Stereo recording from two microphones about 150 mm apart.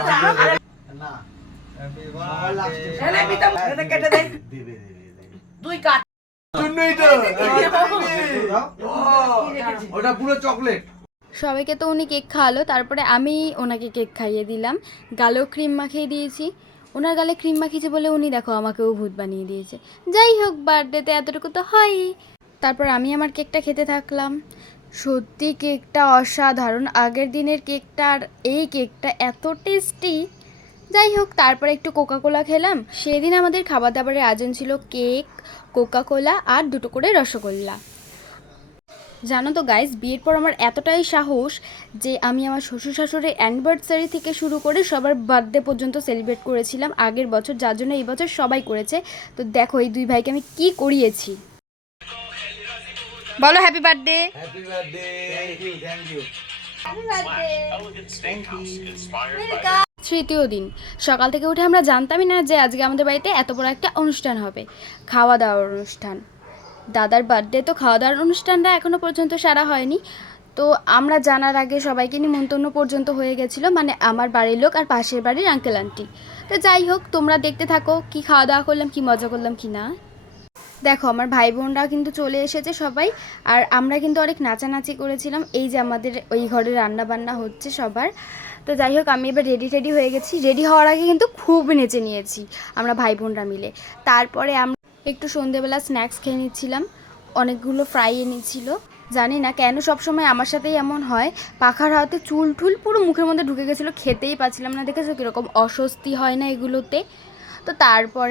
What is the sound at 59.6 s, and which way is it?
A woman's voice, 10° left (ahead or behind).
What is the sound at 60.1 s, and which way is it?
A woman's voice, 30° left (ahead or behind).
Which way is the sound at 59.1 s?
35° left (ahead or behind).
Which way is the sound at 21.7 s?
35° left (ahead or behind).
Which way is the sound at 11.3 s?
30° left (ahead or behind).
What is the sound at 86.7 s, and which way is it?
A woman's voice, 25° left (ahead or behind).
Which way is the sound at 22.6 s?
30° left (ahead or behind).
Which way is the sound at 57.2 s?
35° left (ahead or behind).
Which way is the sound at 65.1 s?
30° left (ahead or behind).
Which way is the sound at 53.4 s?
20° right (ahead or behind).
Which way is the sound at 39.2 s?
30° left (ahead or behind).